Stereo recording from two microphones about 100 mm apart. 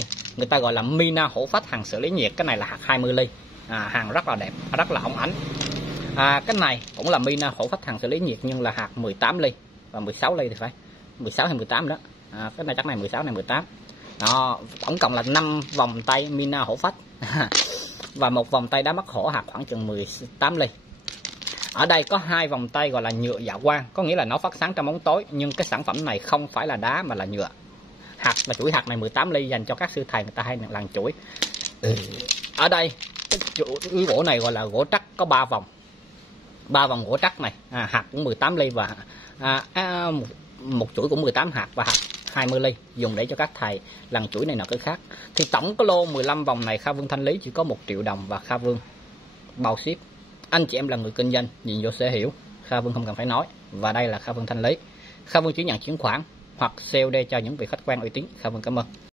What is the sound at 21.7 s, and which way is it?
Speech, 20° left (ahead or behind).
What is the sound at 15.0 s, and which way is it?
Speech, 45° left (ahead or behind).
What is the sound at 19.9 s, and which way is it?
Speech, 25° left (ahead or behind).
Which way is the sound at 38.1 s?
20° left (ahead or behind).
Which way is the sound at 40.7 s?
25° left (ahead or behind).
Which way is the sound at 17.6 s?
30° left (ahead or behind).